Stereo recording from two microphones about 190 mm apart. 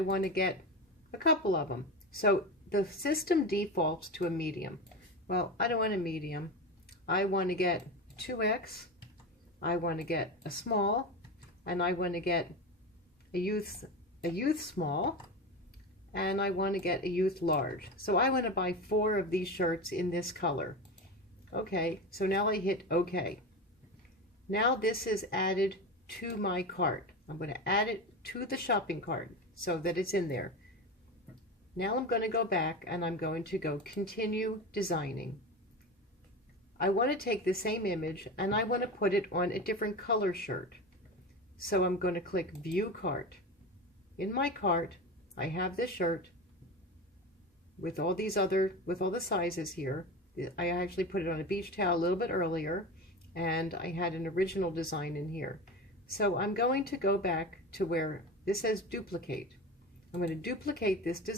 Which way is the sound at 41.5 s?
55° left (ahead or behind).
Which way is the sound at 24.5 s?
50° left (ahead or behind).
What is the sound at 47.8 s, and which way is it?
Speech, 55° left (ahead or behind).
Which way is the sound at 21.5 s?
55° left (ahead or behind).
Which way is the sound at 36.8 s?
55° left (ahead or behind).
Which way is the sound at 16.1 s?
55° left (ahead or behind).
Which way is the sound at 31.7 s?
55° left (ahead or behind).